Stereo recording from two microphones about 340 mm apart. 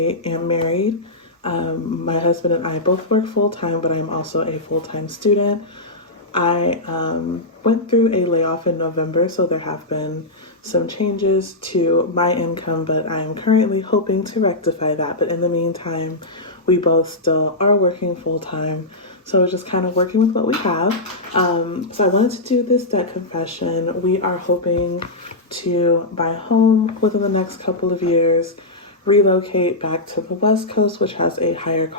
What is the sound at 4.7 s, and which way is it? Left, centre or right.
Speech, left.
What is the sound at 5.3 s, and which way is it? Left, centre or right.
Speech, centre.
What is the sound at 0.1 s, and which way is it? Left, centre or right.
Speech, centre.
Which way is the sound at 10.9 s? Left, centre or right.
Left.